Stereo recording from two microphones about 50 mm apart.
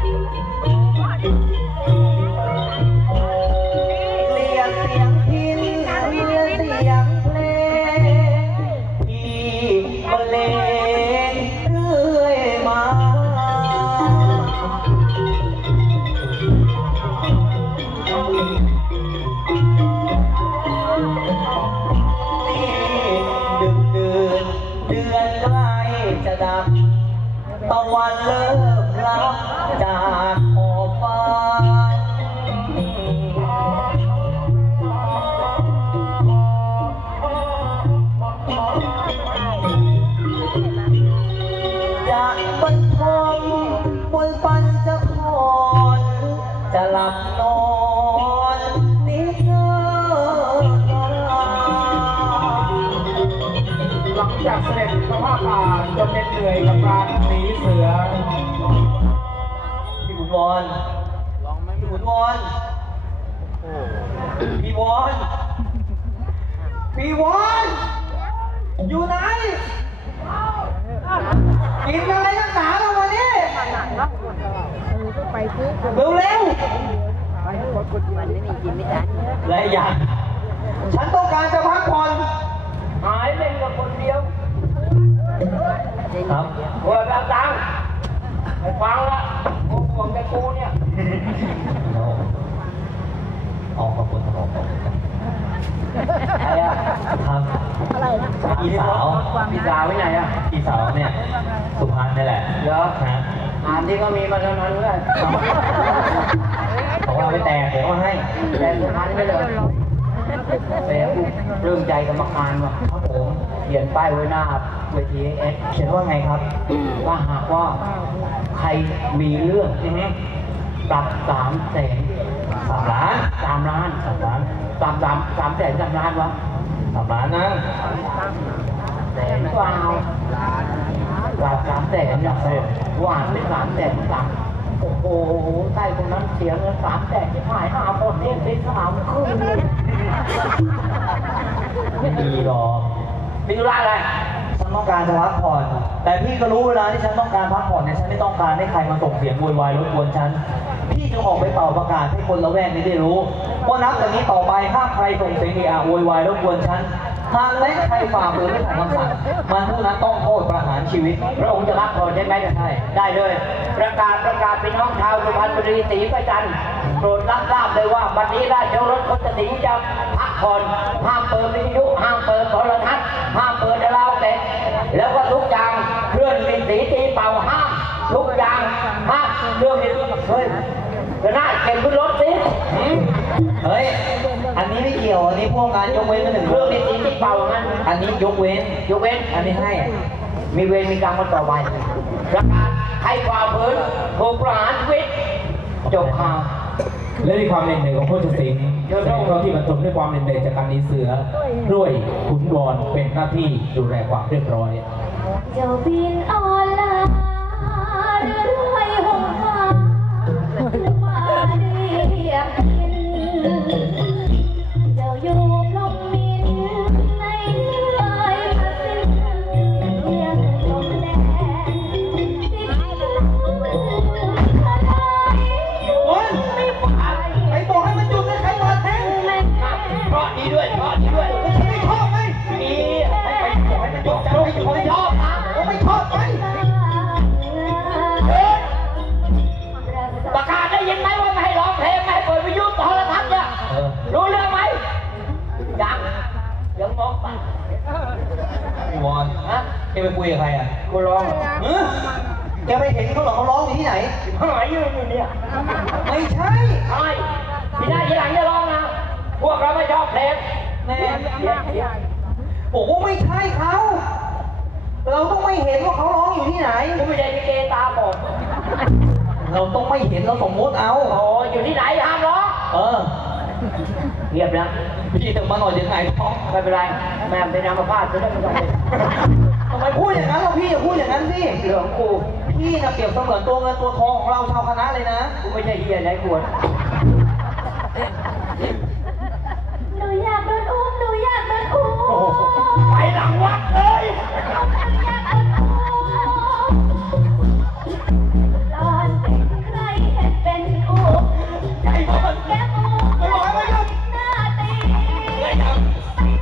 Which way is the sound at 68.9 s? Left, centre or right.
Right.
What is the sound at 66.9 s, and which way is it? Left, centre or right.
A woman's voice, right.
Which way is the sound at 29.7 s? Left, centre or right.
Right.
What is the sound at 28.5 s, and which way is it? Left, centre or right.
Music, right.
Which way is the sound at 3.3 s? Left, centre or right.
Right.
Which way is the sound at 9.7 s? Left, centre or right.
Right.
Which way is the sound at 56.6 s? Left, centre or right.
Right.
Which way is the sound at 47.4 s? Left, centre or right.
Right.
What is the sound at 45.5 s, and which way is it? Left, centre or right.
Music, right.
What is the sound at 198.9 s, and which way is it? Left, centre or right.
A man's voice, right.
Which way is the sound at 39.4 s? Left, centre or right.
Right.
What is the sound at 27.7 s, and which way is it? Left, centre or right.
A man's voice, right.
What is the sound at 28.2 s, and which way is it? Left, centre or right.
Music, right.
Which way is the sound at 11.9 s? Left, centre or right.
Right.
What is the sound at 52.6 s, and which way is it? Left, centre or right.
Music, right.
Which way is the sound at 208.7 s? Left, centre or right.
Right.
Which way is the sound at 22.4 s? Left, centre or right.
Right.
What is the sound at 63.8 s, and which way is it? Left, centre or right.
Vehicle, right.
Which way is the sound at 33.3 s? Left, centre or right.
Right.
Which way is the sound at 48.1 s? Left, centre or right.
Right.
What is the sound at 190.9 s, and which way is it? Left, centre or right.
Speech, right.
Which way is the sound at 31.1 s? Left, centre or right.
Right.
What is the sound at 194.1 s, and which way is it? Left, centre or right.
A man's voice, right.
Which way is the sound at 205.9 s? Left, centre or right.
Right.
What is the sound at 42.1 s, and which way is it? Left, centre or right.
Music, right.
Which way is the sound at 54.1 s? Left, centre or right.
Right.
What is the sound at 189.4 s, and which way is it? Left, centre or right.
A man's voice, right.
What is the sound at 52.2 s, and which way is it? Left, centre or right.
Music, right.